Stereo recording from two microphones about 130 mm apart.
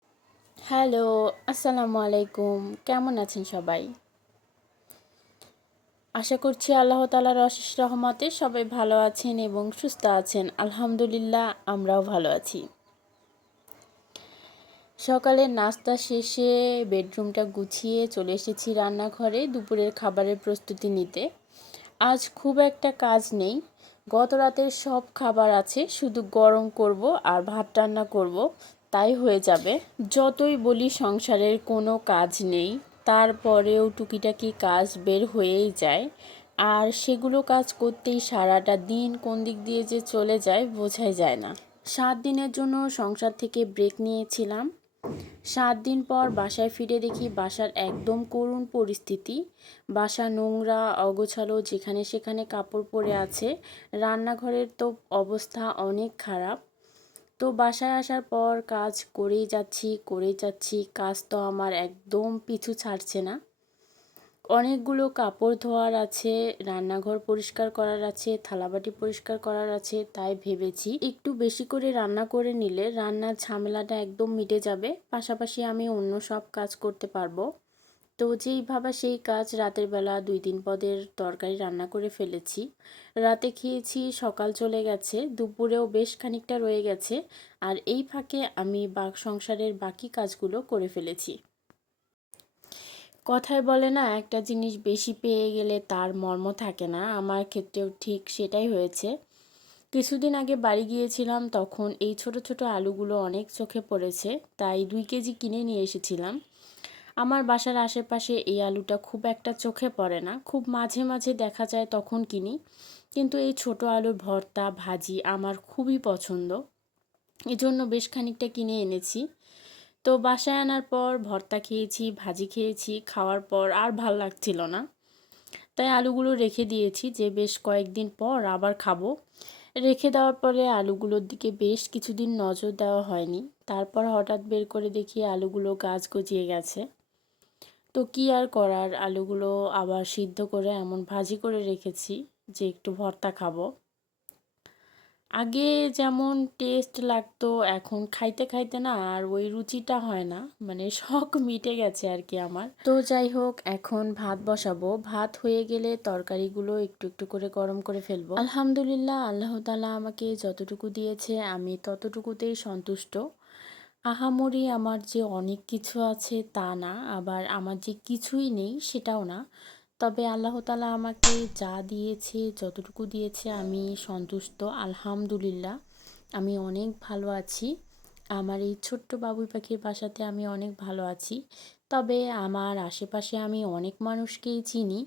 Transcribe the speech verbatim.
Hello, আসসালামু আলাইকুম। কেমন আছেন সবাই? আশা করছি আল্লাহ তাআলার অশেষ রহমতে সবাই ভালো আছেন এবং সুস্থ আছেন। আলহামদুলিল্লাহ, আমরাও ভালো আছি। সকালে নাস্তা শেষে বেডরুমটা গুছিয়ে চলে এসেছি রান্নাঘরে দুপুরের খাবারের প্রস্তুতি নিতে। আজ খুব একটা কাজ নেই, গত রাতের সব খাবার আছে, শুধু গরম করব আর ভাত রান্না করব, তাই হয়ে যাবে। যতই বলি সংসারের কোনো কাজ নেই, তারপরেও টুকিটাকি কাজ বের হয়েই যায়, আর সেগুলো কাজ করতেই সারাটা দিন কোন দিক দিয়ে যে চলে যায় বোঝাই যায় না। সাত দিনের জন্য সংসার থেকে ব্রেক নিয়েছিলাম। সাত দিন পর বাসায় ফিরে দেখি বাসার একদম করুণ পরিস্থিতি। বাসা নোংরা, অগোছালো, যেখানে সেখানে কাপড় পরে আছে। রান্নাঘরের তো অবস্থা অনেক খারাপ। তো বাসায় আসার পর কাজ করেই যাচ্ছি করেই যাচ্ছি কাজ তো আমার একদম পিছু ছাড়ছে না। অনেকগুলো কাপড় ধোয়ার আছে, রান্নাঘর পরিষ্কার করার আছে, থালাবাটি পরিষ্কার করার আছে, তাই ভেবেছি একটু বেশি করে রান্না করে নিলে রান্নার ঝামেলাটা একদম মিটে যাবে, পাশাপাশি আমি অন্য সব কাজ করতে পারবো। তো যেই ভাবা সেই কাজ, রাতের বেলা দুই তিন পদের তরকারি রান্না করে ফেলেছি। রাতে খেয়েছি, সকাল চলে গেছে, দুপুরেও বেশ খানিকটা রয়ে গেছে, আর এই ফাঁকে আমি বাক সংসারের বাকি কাজগুলো করে ফেলেছি। কথায় বলে না, একটা জিনিস বেশি পেয়ে গেলে তার মর্ম থাকে না। আমার ক্ষেত্রেও ঠিক সেটাই হয়েছে। কিছুদিন আগে বাড়ি গিয়েছিলাম, তখন এই ছোট ছোট আলুগুলো অনেক চোখে পড়েছে, তাই দুই কেজি কিনে নিয়ে এসেছিলাম। আমার বাসার আশেপাশে এই আলুটা খুব একটা চোখে পড়ে না, খুব মাঝে মাঝে দেখা যায় তখন কিনি, কিন্তু এই ছোট আলুর ভর্তা ভাজি আমার খুবই পছন্দ, এজন্য বেশ খানিকটা কিনে এনেছি। তো বাসায় আনার পর ভর্তা খেয়েছি, ভাজি খেয়েছি, খাওয়ার পর আর ভাল লাগছিল না, তাই আলুগুলো রেখে দিয়েছি যে বেশ কয়েকদিন পর আবার খাবো। রেখে দেওয়ার পরে আলুগুলোর দিকে বেশ কিছুদিন নজর দেওয়া হয়নি, তারপর হঠাৎ বের করে দেখি আলুগুলো গাছ গজিয়ে গেছে। তো কি আর করার, আলুগুলো আবার সিদ্ধ করে এমন ভাজি করে রেখেছি যে একটু ভর্তা খাবো। আগে যেমন টেস্ট লাগতো, এখন খাইতে খাইতে না আর ওই রুচিটা হয় না, মানে শখ মিটে গেছে আর কি আমার। তো যাই হোক, এখন ভাত বসাবো। ভাত হয়ে গেলে তরকারিগুলো একটু একটু করে গরম করে ফেলবো। আলহামদুলিল্লাহ, আল্লাহ তাআলা আমাকে যতটুকু দিয়েছে আমি ততটুকুতেই সন্তুষ্ট। আহামরি আমার যে অনেক কিছু আছে তা না, আবার আমার যে কিছুই নেই সেটাও না, তবে আল্লাহ তাআলা আমাকে যা দিয়েছে, যতটুকু দিয়েছে আমি সন্তুষ্ট। আলহামদুলিল্লাহ, আমি অনেক ভালো আছি। আমার এই ছোট্ট বাবুই পাখির বাসাতে আমি অনেক ভালো আছি। তবে আমার আশেপাশে আমি অনেক মানুষকেই চিনি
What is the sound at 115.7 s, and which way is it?
Speech, 50° left (ahead or behind).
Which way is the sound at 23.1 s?
35° left (ahead or behind).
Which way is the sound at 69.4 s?
30° left (ahead or behind).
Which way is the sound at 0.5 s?
50° left (ahead or behind).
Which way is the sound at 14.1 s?
35° left (ahead or behind).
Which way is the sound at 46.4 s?
35° left (ahead or behind).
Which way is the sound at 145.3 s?
45° left (ahead or behind).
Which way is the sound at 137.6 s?
45° left (ahead or behind).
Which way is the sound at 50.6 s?
35° left (ahead or behind).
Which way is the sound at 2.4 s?
25° left (ahead or behind).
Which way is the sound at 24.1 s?
25° left (ahead or behind).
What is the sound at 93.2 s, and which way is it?
Speech, 60° left (ahead or behind).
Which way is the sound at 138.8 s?
50° left (ahead or behind).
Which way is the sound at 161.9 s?
25° left (ahead or behind).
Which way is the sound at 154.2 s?
30° left (ahead or behind).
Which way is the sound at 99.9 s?
40° left (ahead or behind).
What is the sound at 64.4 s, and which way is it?
Speech, 35° left (ahead or behind).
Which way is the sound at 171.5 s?
40° left (ahead or behind).